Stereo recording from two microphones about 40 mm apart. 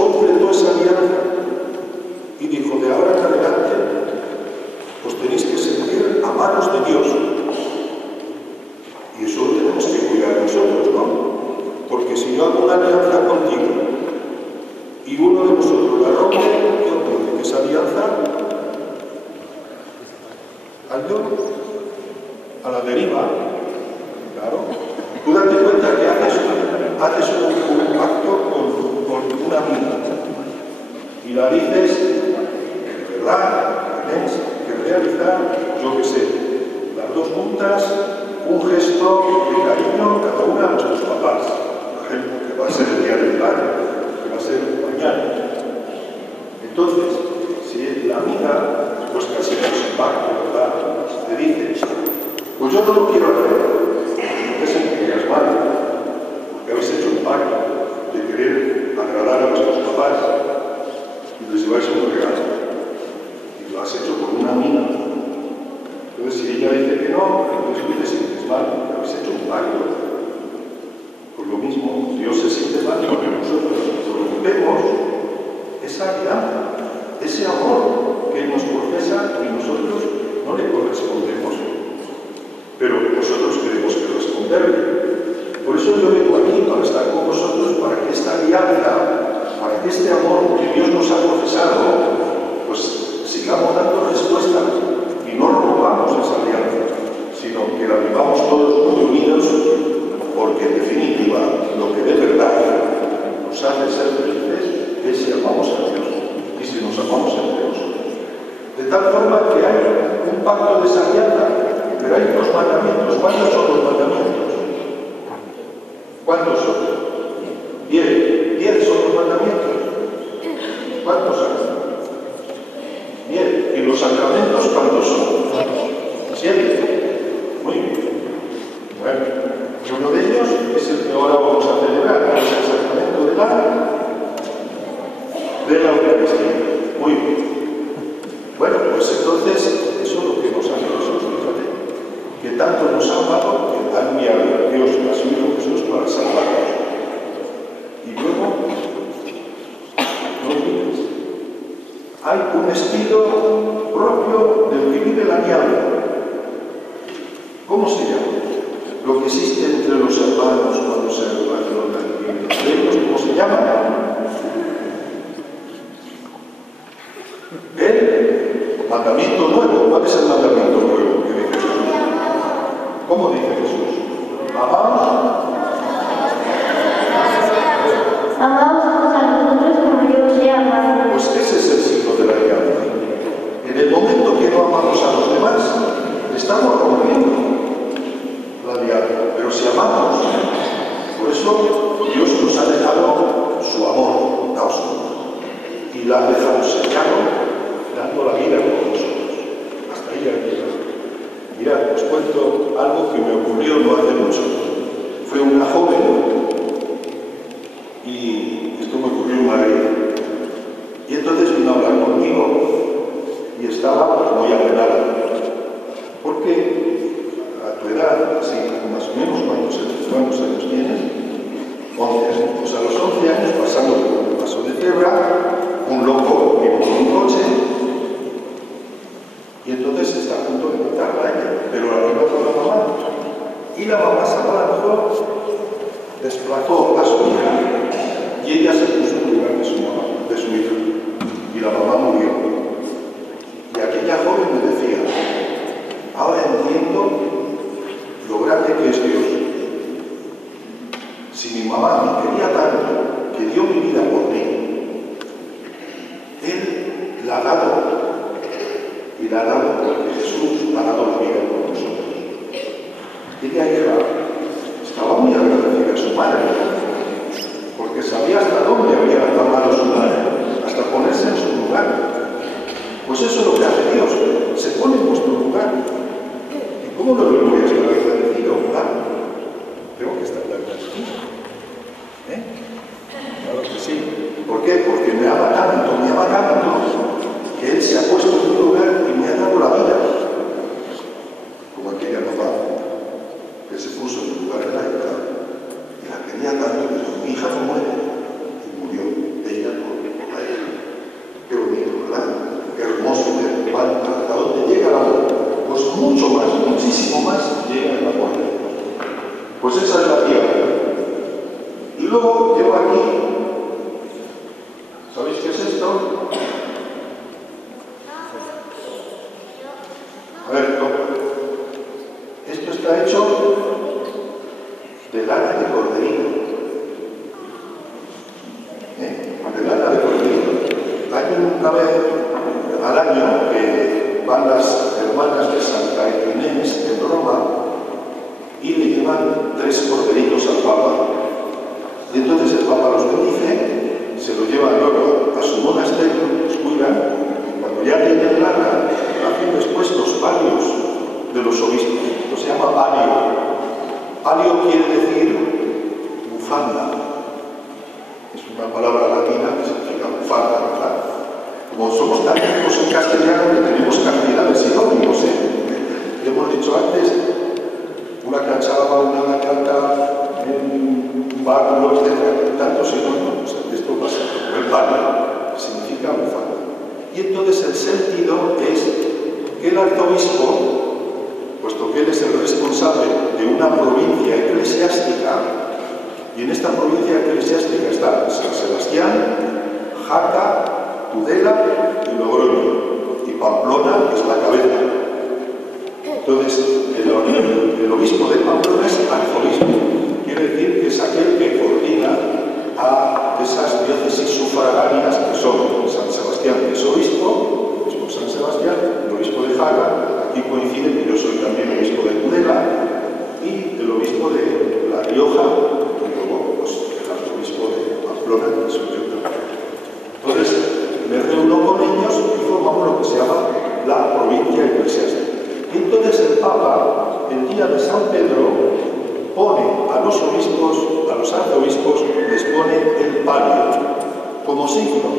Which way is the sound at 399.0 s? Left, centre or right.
Centre.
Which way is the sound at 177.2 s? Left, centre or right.
Centre.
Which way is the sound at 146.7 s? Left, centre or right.
Left.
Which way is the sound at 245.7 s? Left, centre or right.
Left.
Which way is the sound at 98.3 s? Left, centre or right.
Left.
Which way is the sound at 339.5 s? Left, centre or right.
Left.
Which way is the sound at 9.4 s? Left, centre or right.
Left.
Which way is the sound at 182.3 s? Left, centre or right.
Left.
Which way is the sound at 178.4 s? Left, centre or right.
Left.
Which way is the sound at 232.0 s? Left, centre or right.
Left.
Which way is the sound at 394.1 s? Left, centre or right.
Left.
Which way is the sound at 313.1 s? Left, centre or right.
Left.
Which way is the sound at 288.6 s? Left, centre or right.
Left.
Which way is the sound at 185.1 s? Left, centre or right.
Left.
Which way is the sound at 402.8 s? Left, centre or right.
Left.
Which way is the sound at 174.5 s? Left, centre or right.
Left.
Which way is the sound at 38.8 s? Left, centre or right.
Left.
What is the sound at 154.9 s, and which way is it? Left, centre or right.
A man's voice, centre.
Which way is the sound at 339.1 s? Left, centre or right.
Left.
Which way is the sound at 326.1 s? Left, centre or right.
Left.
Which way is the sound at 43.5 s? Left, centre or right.
Left.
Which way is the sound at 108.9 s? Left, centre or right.
Left.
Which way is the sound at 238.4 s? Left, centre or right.
Left.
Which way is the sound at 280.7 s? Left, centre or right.
Centre.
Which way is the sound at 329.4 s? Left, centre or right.
Left.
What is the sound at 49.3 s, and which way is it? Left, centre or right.
A man's voice, centre.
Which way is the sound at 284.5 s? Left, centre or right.
Left.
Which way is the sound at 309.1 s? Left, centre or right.
Left.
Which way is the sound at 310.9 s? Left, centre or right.
Left.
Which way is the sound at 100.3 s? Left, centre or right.
Left.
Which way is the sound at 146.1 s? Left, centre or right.
Left.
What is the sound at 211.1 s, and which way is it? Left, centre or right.
Bird, left.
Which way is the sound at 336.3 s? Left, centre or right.
Left.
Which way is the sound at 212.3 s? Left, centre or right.
Left.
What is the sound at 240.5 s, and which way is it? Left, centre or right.
Speech, left.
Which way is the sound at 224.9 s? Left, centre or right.
Left.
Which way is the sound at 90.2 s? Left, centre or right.
Left.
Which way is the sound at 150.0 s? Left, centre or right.
Left.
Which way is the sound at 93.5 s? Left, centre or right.
Left.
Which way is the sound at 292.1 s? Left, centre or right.
Left.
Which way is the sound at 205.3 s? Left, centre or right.
Left.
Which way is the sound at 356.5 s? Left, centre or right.
Left.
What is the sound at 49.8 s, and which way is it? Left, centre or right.
Speech, left.